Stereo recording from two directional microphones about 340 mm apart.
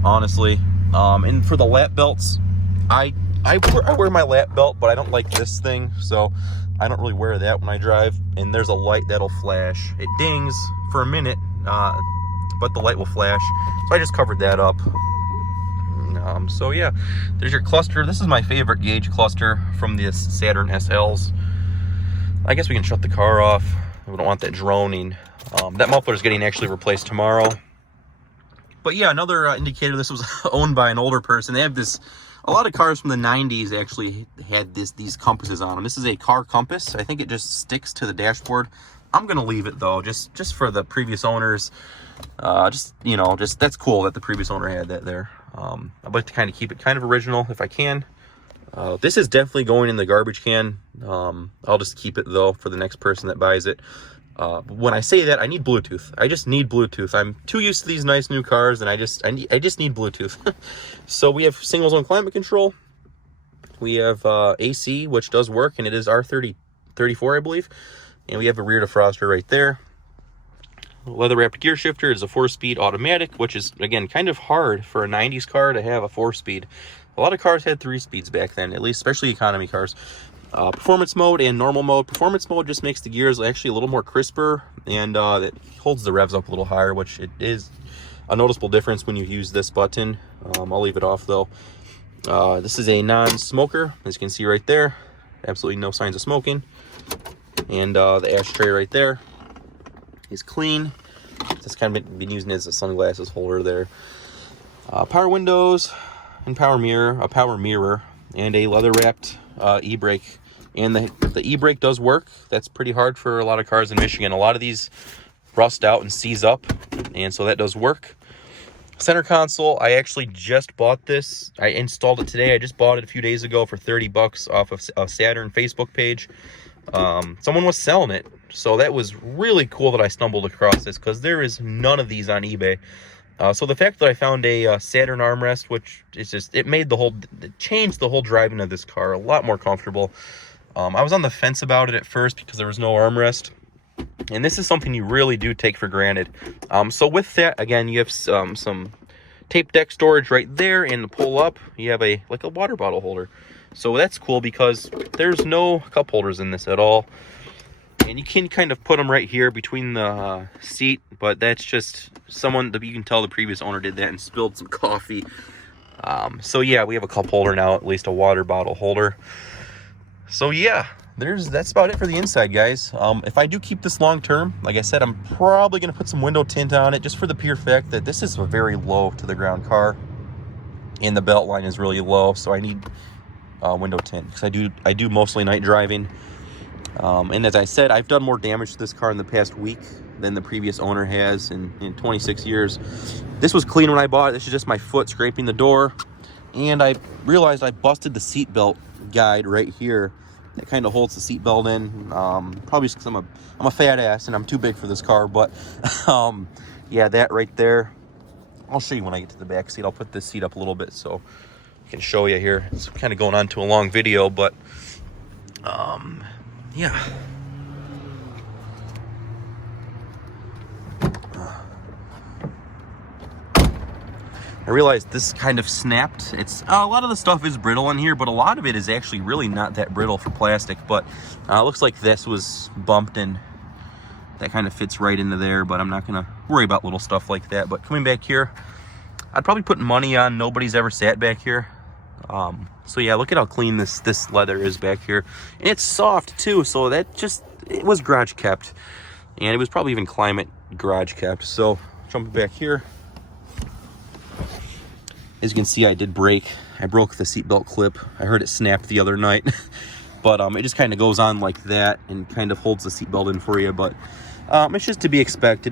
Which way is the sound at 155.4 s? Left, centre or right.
Centre.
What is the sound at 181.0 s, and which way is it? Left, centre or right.
Speech, centre.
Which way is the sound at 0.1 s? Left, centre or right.
Centre.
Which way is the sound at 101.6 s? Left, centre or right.
Centre.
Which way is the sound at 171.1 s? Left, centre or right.
Centre.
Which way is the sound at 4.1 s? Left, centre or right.
Centre.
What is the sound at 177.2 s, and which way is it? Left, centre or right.
Speech, centre.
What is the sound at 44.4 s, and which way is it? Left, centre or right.
Speech, centre.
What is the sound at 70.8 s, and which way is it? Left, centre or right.
Speech, centre.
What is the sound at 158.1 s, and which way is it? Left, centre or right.
Speech, centre.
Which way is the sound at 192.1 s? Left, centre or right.
Centre.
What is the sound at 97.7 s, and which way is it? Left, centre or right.
Speech, centre.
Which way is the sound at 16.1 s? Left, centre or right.
Centre.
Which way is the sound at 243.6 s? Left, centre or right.
Centre.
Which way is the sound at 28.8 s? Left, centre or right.
Centre.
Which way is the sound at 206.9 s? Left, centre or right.
Centre.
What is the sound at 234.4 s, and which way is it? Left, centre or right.
Speech, centre.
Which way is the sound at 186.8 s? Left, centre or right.
Centre.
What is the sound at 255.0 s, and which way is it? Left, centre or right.
Speech, centre.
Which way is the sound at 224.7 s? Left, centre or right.
Centre.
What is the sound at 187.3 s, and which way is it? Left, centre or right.
Speech, centre.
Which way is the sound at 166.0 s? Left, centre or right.
Centre.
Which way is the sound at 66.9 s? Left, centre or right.
Centre.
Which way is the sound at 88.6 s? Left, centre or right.
Centre.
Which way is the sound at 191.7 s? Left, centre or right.
Right.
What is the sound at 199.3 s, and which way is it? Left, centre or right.
Speech, centre.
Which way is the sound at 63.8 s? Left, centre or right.
Centre.